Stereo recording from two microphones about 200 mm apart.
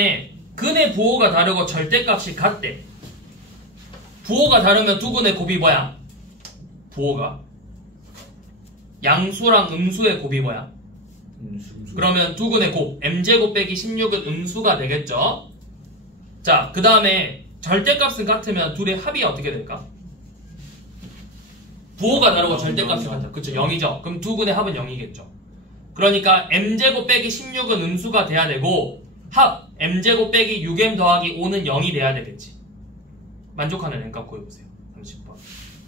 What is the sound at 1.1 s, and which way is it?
A man's voice, 50° right (ahead or behind).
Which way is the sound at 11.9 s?
45° right (ahead or behind).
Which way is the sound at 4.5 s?
50° right (ahead or behind).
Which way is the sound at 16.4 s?
45° right (ahead or behind).